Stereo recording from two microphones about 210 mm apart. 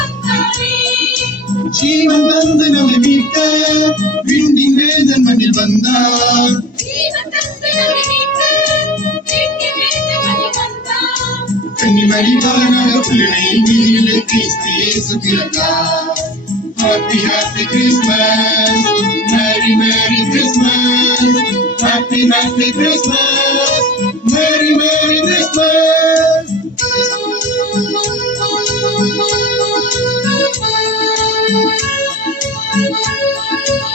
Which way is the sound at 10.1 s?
40° left (ahead or behind).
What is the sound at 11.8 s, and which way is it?
Music, 40° left (ahead or behind).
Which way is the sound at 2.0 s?
40° left (ahead or behind).